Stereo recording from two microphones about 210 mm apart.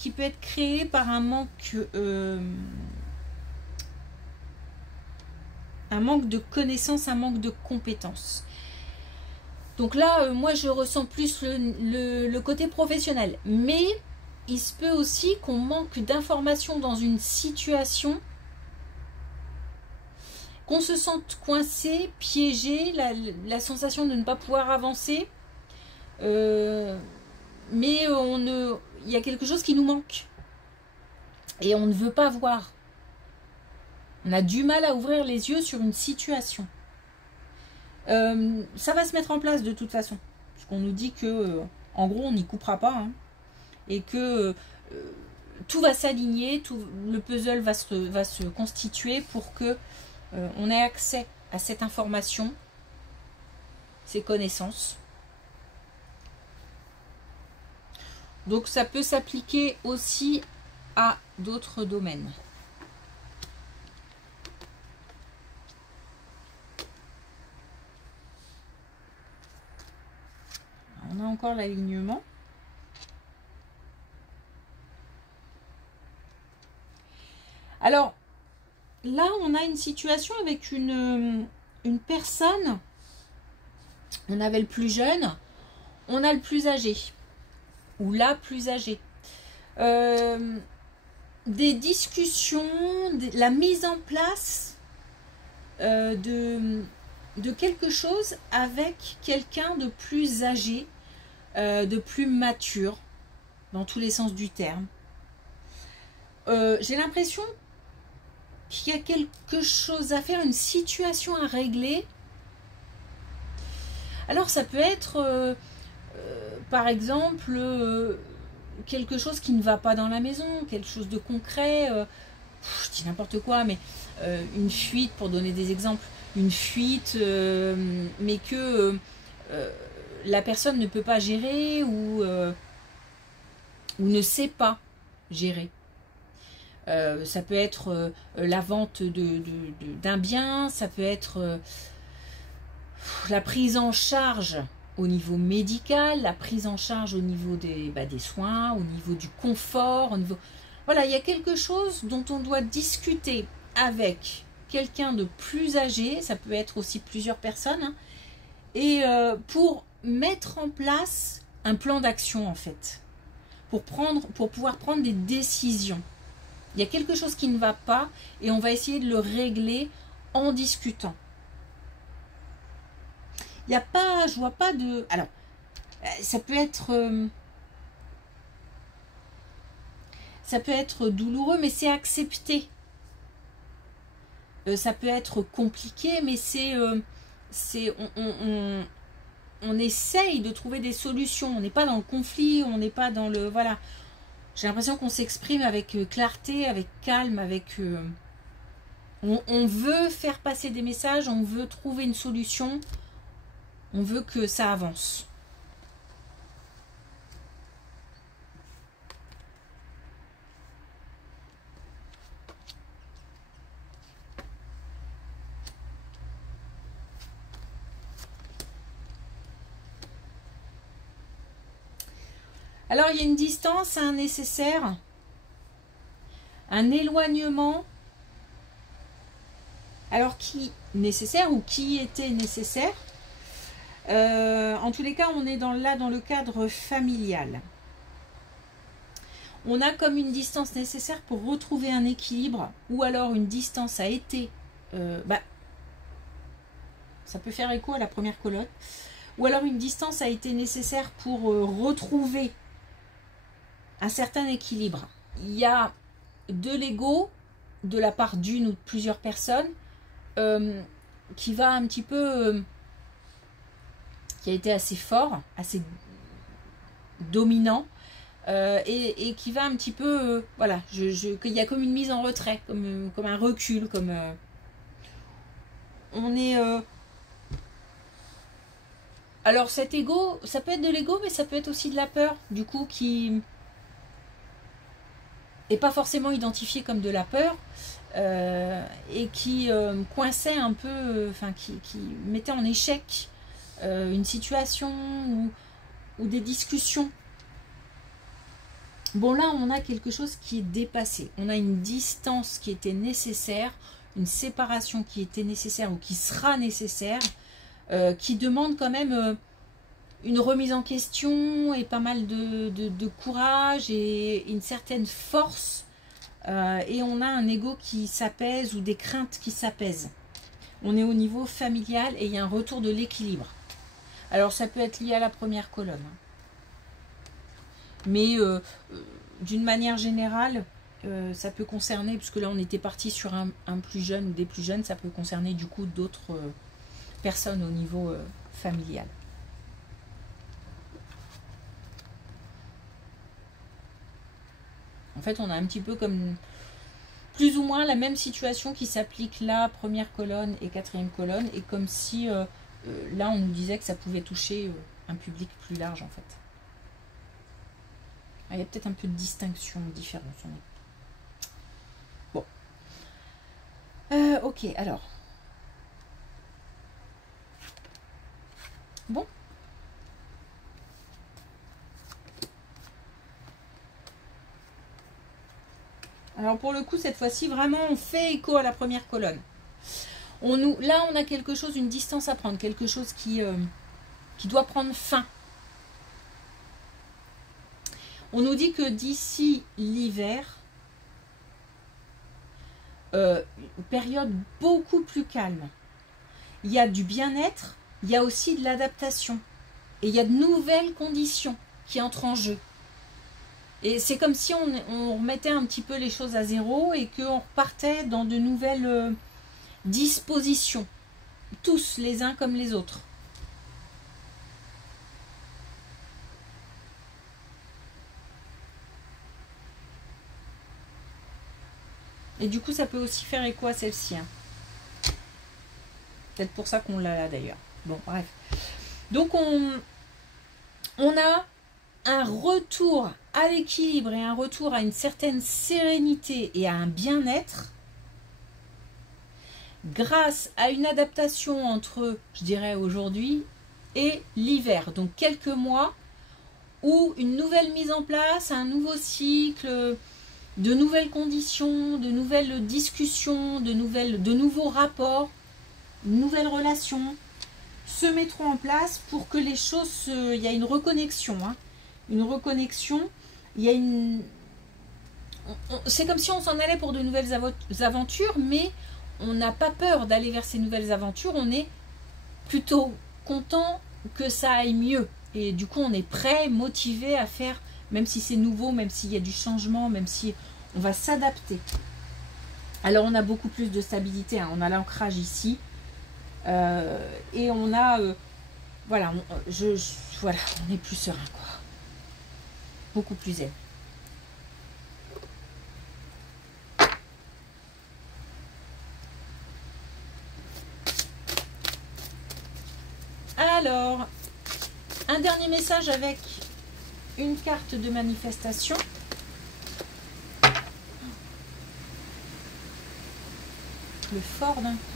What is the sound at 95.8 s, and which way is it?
A woman's voice, 35° right (ahead or behind).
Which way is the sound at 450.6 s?
30° right (ahead or behind).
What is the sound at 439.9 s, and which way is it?
A woman's voice, 30° right (ahead or behind).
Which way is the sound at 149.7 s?
30° right (ahead or behind).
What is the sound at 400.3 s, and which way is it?
Speech, 30° right (ahead or behind).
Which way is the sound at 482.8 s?
30° right (ahead or behind).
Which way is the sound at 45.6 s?
30° right (ahead or behind).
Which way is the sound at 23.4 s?
30° right (ahead or behind).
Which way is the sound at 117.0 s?
30° right (ahead or behind).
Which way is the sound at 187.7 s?
35° right (ahead or behind).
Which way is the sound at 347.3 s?
30° right (ahead or behind).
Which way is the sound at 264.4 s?
30° right (ahead or behind).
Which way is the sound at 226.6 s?
30° right (ahead or behind).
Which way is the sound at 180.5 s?
30° right (ahead or behind).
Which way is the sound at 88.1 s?
30° right (ahead or behind).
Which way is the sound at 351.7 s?
25° right (ahead or behind).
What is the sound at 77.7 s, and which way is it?
A woman's voice, 25° right (ahead or behind).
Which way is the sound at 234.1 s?
30° right (ahead or behind).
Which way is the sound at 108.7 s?
35° right (ahead or behind).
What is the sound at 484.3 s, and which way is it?
A woman's voice, 25° right (ahead or behind).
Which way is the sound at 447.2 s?
30° right (ahead or behind).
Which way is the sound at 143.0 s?
30° right (ahead or behind).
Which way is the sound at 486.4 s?
25° right (ahead or behind).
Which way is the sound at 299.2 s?
25° right (ahead or behind).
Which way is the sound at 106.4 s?
30° right (ahead or behind).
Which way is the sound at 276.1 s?
35° right (ahead or behind).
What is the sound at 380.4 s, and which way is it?
A woman's voice, 35° right (ahead or behind).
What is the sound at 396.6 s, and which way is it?
A woman's voice, 30° right (ahead or behind).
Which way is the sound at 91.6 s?
30° right (ahead or behind).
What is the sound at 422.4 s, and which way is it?
A woman's voice, 30° right (ahead or behind).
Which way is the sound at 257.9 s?
30° right (ahead or behind).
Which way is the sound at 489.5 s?
30° right (ahead or behind).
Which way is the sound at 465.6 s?
30° right (ahead or behind).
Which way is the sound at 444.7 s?
30° right (ahead or behind).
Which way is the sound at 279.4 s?
30° right (ahead or behind).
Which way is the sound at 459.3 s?
30° right (ahead or behind).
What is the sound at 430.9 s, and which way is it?
A woman's voice, 30° right (ahead or behind).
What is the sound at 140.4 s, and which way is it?
Speech, 30° right (ahead or behind).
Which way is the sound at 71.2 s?
30° right (ahead or behind).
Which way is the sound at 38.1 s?
30° right (ahead or behind).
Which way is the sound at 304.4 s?
30° right (ahead or behind).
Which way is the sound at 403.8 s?
30° right (ahead or behind).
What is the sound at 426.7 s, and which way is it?
A woman's voice, 30° right (ahead or behind).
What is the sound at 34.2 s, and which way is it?
A woman's voice, 30° right (ahead or behind).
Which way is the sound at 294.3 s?
30° right (ahead or behind).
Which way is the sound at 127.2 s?
30° right (ahead or behind).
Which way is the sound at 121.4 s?
30° right (ahead or behind).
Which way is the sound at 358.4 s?
25° right (ahead or behind).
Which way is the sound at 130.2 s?
30° right (ahead or behind).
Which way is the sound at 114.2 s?
30° right (ahead or behind).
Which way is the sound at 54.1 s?
30° right (ahead or behind).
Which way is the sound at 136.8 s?
30° right (ahead or behind).